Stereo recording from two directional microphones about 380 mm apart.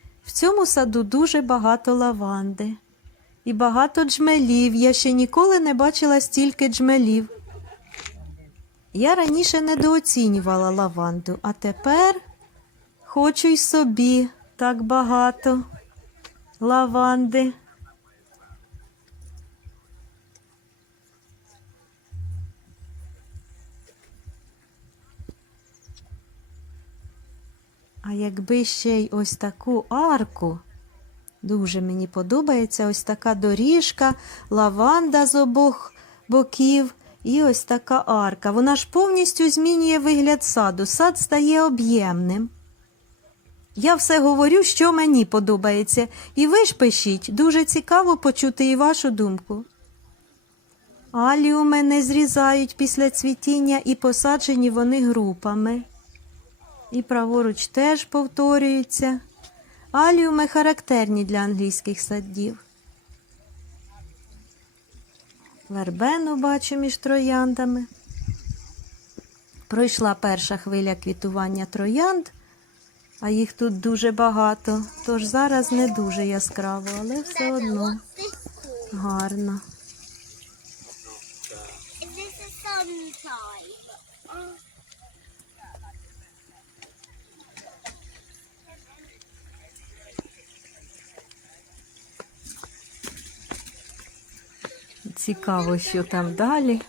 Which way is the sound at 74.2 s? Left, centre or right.
Left.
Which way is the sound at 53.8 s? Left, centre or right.
Left.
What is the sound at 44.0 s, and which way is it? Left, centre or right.
Speech, centre.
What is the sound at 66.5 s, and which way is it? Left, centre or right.
Speech, centre.